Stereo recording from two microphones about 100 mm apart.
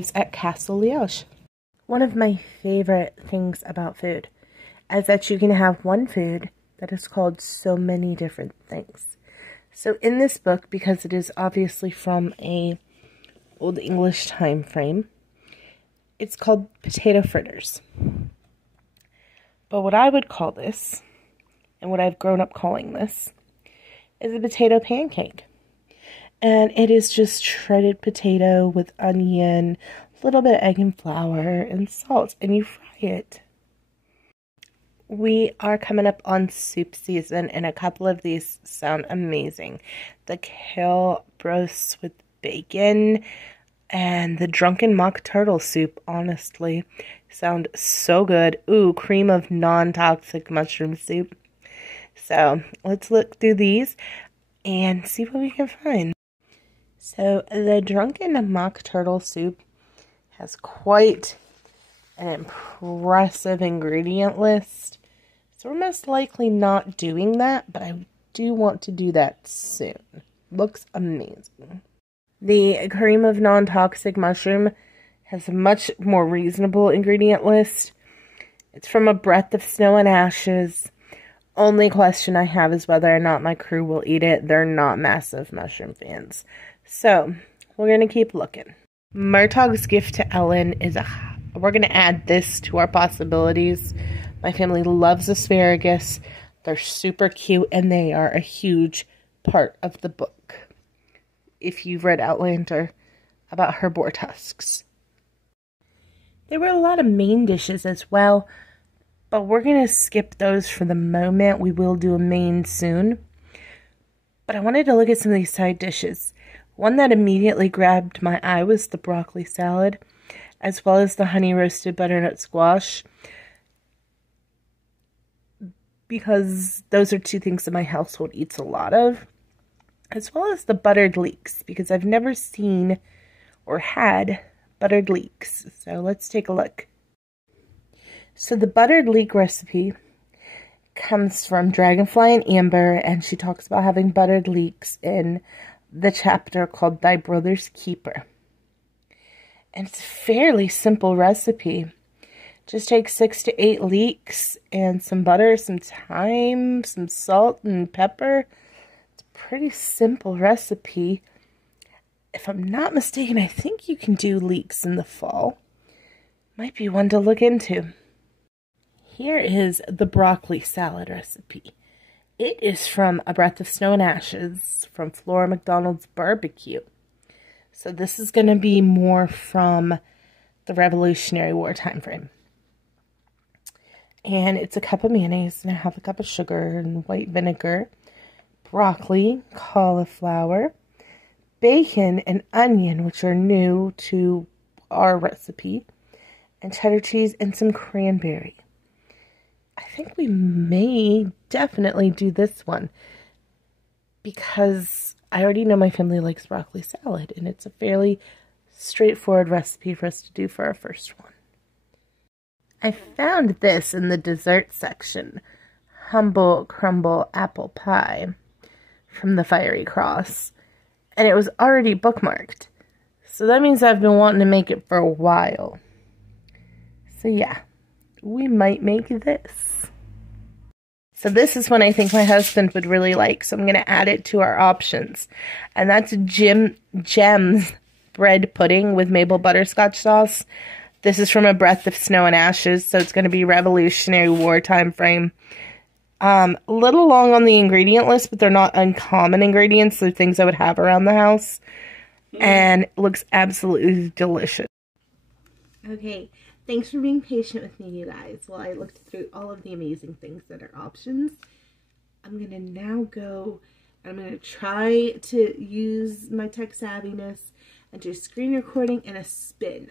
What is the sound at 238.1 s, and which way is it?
Speech, 50° left (ahead or behind).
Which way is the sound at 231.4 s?
15° left (ahead or behind).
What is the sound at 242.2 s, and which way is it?
Speech, 35° left (ahead or behind).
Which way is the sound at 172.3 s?
40° left (ahead or behind).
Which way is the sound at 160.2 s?
30° left (ahead or behind).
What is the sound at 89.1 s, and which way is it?
Speech, 35° left (ahead or behind).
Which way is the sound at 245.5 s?
35° left (ahead or behind).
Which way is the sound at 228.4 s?
25° left (ahead or behind).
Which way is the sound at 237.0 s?
55° left (ahead or behind).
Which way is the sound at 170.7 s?
45° left (ahead or behind).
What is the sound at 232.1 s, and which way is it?
Speech, 25° left (ahead or behind).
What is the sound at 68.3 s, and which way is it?
Speech, 45° left (ahead or behind).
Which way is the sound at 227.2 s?
40° left (ahead or behind).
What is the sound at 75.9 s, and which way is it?
Speech, 15° left (ahead or behind).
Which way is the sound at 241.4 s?
25° left (ahead or behind).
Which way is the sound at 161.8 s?
25° left (ahead or behind).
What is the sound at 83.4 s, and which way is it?
Speech, 20° left (ahead or behind).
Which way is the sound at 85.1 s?
50° left (ahead or behind).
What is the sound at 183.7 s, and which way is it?
Speech, 40° left (ahead or behind).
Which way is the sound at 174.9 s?
30° left (ahead or behind).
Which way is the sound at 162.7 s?
35° left (ahead or behind).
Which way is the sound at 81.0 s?
25° left (ahead or behind).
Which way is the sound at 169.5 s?
65° left (ahead or behind).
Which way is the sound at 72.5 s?
30° left (ahead or behind).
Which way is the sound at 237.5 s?
40° left (ahead or behind).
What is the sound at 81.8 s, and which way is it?
Speech, 35° left (ahead or behind).